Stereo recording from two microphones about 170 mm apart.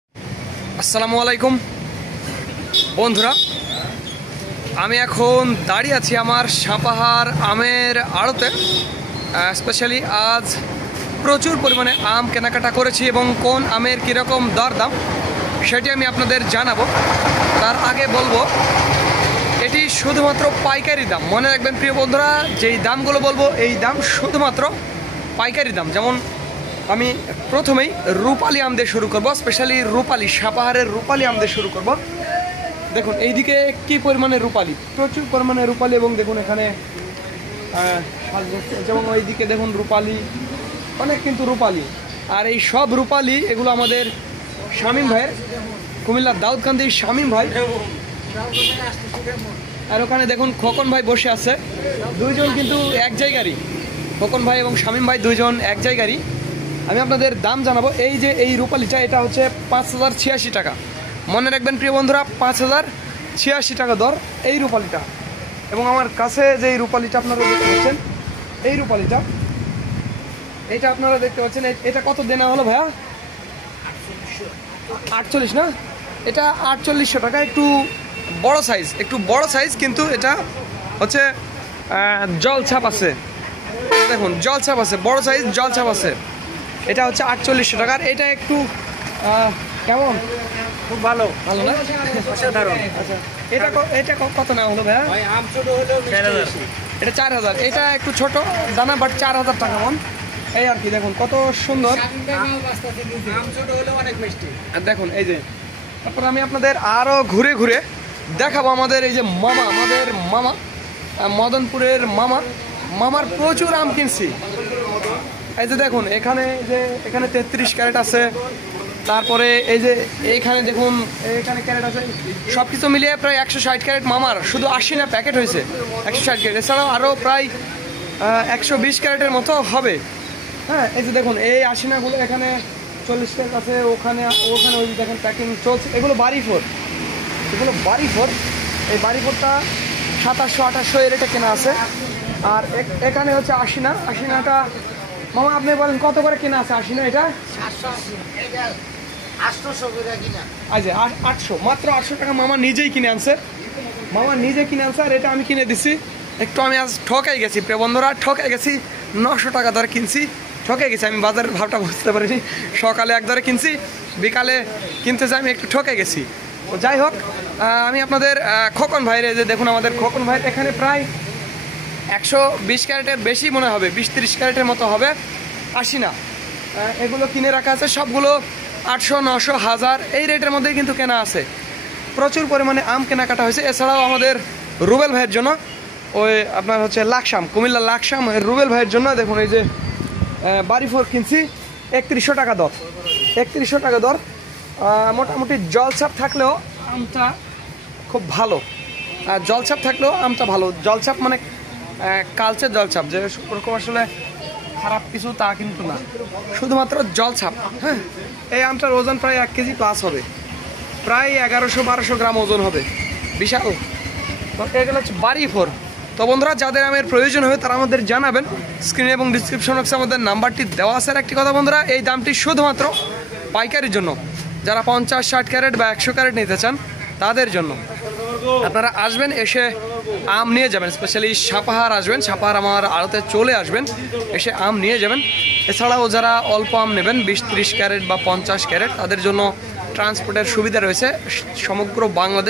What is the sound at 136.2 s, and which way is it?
Speech, 40° right (ahead or behind).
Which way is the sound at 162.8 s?
5° right (ahead or behind).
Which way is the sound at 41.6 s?
25° right (ahead or behind).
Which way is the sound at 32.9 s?
30° right (ahead or behind).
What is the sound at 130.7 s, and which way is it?
Speech, 25° right (ahead or behind).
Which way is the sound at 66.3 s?
Centre (ahead or behind).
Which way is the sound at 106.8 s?
10° left (ahead or behind).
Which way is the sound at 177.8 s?
5° right (ahead or behind).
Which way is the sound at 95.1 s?
40° right (ahead or behind).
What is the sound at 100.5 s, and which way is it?
Speech, 35° right (ahead or behind).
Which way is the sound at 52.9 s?
35° right (ahead or behind).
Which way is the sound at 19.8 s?
5° right (ahead or behind).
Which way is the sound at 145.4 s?
30° right (ahead or behind).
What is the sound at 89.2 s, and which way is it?
Speech, 40° right (ahead or behind).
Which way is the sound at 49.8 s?
35° right (ahead or behind).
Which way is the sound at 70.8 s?
50° right (ahead or behind).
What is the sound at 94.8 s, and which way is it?
Speech, 55° right (ahead or behind).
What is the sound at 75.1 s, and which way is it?
Speech, 30° right (ahead or behind).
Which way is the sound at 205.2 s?
10° right (ahead or behind).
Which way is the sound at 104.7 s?
90° right.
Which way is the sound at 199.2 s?
15° right (ahead or behind).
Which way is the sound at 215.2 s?
10° right (ahead or behind).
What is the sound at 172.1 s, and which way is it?
Speech, 15° right (ahead or behind).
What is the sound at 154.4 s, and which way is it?
Speech, 55° right (ahead or behind).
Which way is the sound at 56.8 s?
30° right (ahead or behind).